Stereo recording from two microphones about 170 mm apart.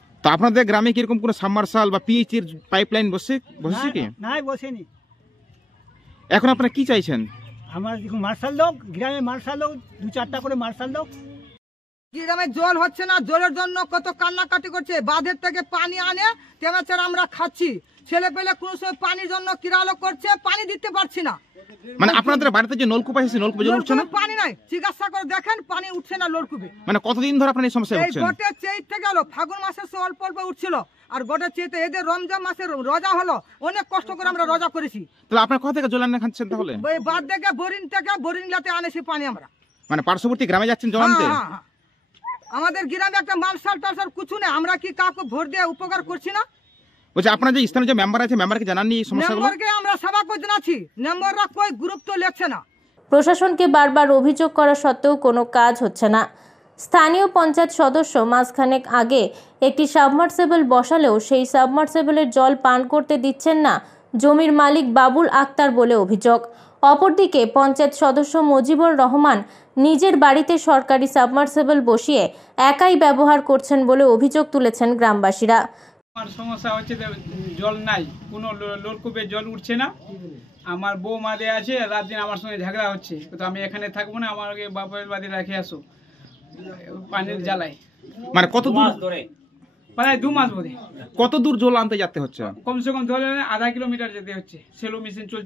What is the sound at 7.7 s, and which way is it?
Speech, 10° left (ahead or behind).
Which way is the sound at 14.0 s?
30° left (ahead or behind).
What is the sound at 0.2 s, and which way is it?
Speech, 5° right (ahead or behind).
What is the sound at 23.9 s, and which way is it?
Speech, 5° left (ahead or behind).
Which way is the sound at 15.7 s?
30° left (ahead or behind).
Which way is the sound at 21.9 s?
Centre (ahead or behind).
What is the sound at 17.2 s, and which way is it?
Speech, 30° left (ahead or behind).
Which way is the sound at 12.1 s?
30° left (ahead or behind).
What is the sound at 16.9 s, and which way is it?
Speech, 10° left (ahead or behind).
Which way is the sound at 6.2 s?
Centre (ahead or behind).